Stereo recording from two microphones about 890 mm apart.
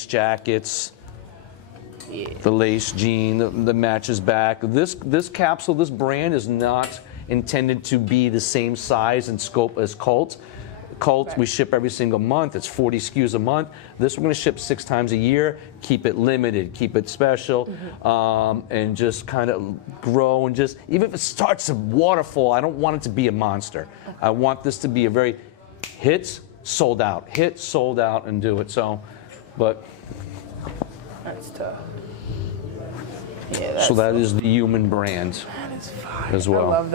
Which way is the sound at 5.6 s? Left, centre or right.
Left.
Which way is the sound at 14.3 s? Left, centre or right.
Left.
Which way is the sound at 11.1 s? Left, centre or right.
Left.